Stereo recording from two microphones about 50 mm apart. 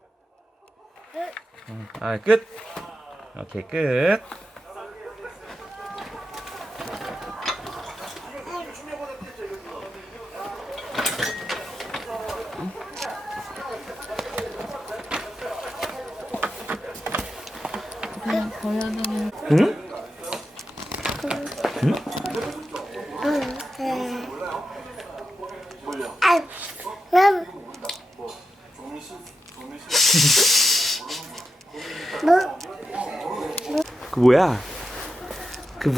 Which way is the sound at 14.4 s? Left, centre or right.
Centre.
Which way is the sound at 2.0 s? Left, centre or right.
Centre.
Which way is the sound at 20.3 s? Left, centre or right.
Centre.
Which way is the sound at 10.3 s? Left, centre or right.
Centre.